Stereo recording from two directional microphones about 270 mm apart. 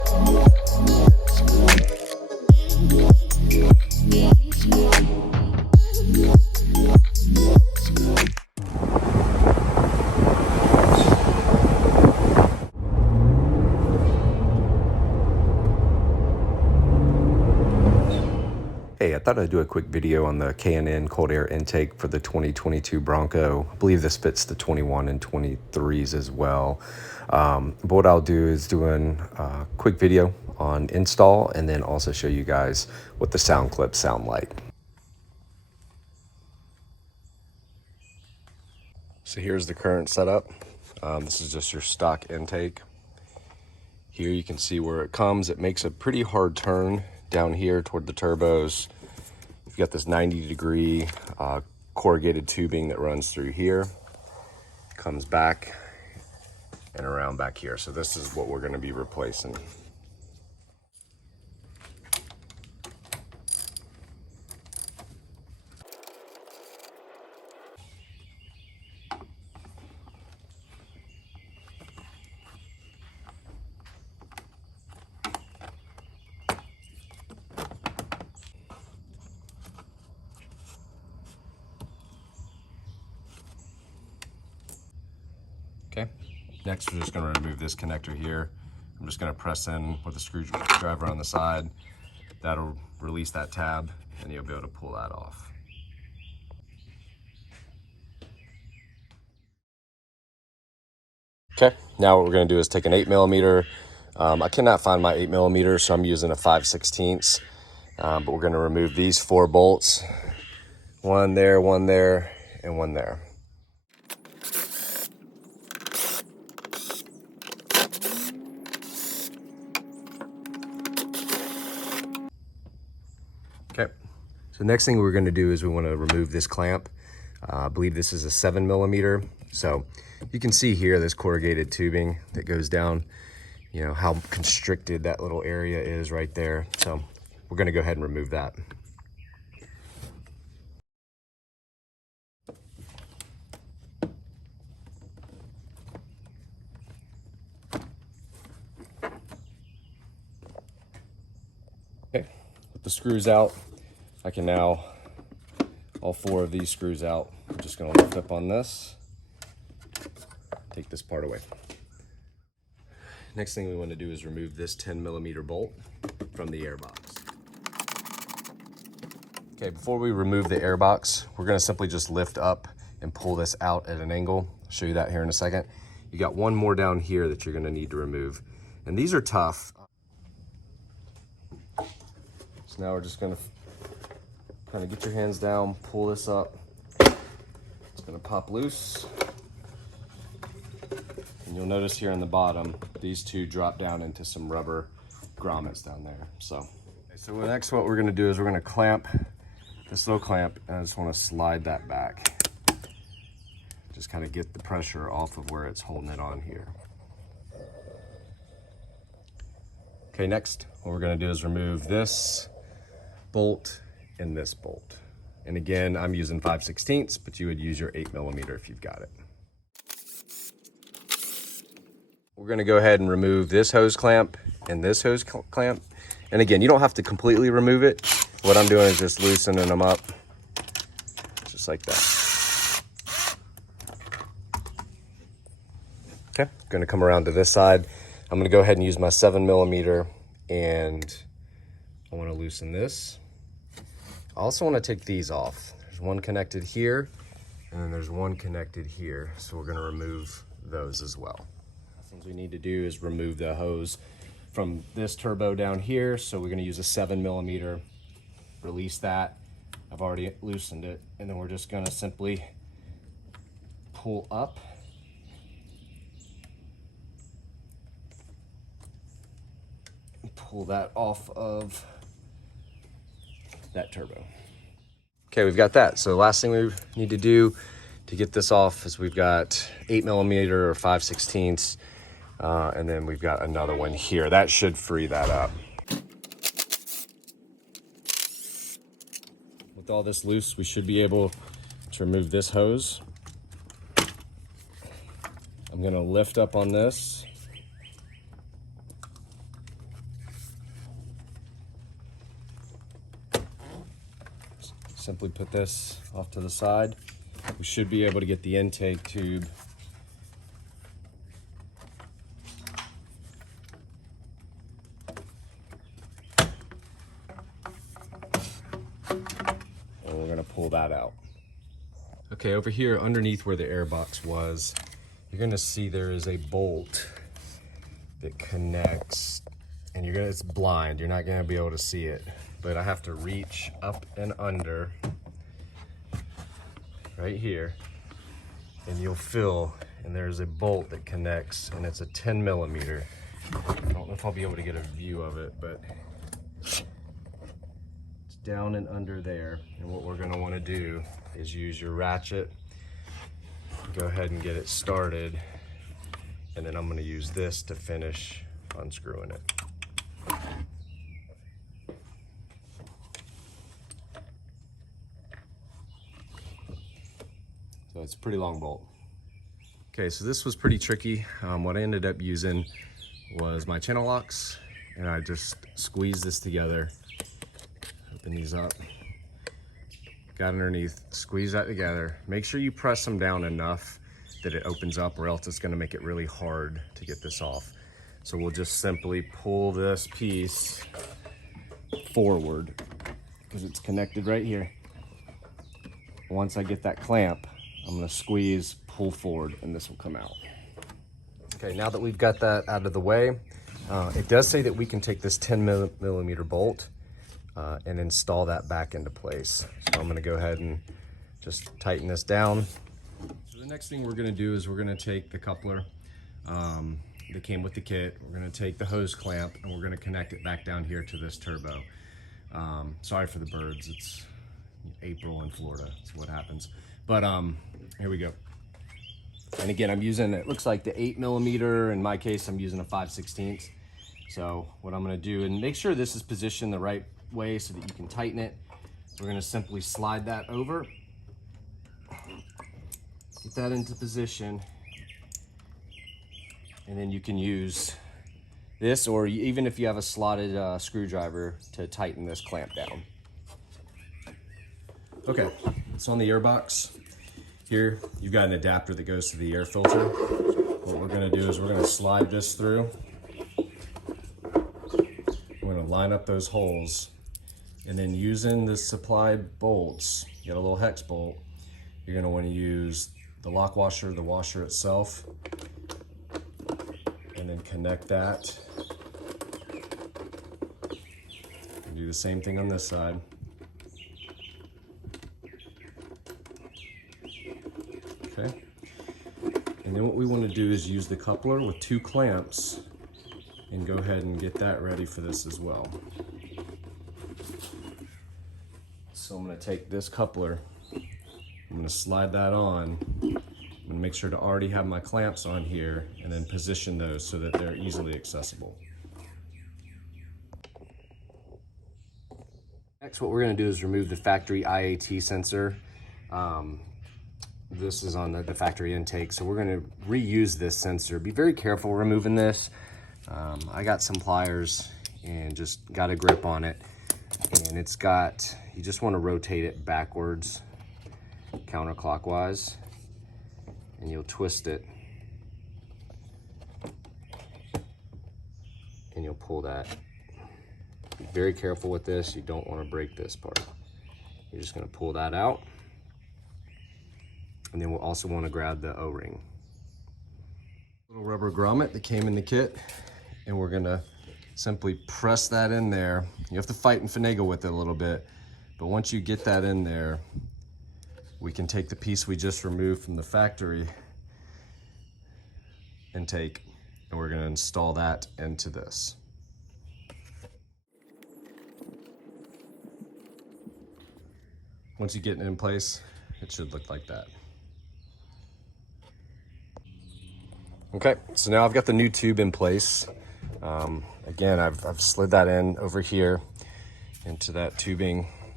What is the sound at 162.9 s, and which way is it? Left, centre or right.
Speech, centre.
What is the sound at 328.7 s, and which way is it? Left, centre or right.
Speech, centre.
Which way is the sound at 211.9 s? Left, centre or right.
Centre.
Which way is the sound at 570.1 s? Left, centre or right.
Centre.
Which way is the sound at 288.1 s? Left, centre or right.
Centre.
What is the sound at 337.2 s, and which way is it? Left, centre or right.
Speech, centre.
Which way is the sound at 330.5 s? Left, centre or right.
Centre.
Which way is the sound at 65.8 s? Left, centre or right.
Centre.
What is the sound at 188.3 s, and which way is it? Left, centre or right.
Speech, centre.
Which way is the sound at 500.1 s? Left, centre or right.
Right.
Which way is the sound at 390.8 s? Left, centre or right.
Centre.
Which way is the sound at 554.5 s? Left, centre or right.
Centre.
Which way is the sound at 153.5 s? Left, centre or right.
Centre.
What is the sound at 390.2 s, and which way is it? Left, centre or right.
Speech, right.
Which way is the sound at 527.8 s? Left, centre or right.
Centre.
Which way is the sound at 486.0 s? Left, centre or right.
Centre.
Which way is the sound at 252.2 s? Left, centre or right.
Right.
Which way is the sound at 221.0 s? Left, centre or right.
Centre.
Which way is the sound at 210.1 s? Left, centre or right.
Centre.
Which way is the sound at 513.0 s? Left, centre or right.
Centre.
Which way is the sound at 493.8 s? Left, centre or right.
Right.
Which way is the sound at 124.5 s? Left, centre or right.
Centre.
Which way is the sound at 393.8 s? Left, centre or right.
Right.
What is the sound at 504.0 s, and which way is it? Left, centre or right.
Speech, right.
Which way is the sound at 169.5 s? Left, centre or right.
Centre.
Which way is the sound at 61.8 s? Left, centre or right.
Centre.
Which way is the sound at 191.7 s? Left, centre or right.
Right.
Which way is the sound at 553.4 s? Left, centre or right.
Centre.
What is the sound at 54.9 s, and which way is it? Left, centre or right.
Speech, centre.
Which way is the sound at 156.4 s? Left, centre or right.
Centre.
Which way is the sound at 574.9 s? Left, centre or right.
Centre.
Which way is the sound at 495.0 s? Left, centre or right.
Right.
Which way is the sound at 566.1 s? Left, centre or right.
Centre.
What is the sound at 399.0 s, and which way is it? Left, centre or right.
Speech, centre.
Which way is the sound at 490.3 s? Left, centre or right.
Right.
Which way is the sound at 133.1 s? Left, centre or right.
Centre.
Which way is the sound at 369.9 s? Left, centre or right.
Centre.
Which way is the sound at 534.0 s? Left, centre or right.
Centre.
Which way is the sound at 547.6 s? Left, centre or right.
Centre.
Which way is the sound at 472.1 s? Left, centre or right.
Right.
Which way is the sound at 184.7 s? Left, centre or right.
Centre.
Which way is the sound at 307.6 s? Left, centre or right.
Left.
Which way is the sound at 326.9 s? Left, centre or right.
Centre.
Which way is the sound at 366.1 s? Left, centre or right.
Centre.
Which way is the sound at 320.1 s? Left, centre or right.
Left.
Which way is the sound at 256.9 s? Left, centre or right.
Right.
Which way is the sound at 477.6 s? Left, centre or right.
Right.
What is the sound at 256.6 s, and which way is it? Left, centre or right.
Speech, centre.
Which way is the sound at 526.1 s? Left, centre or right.
Centre.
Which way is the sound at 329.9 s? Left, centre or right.
Centre.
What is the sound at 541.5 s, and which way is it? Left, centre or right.
Speech, centre.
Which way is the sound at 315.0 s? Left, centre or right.
Centre.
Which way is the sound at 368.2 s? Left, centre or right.
Right.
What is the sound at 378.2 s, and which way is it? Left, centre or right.
Speech, right.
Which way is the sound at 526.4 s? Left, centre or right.
Centre.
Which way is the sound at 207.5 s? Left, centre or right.
Left.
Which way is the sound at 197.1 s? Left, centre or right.
Centre.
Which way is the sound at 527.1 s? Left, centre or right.
Centre.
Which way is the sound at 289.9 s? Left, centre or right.
Left.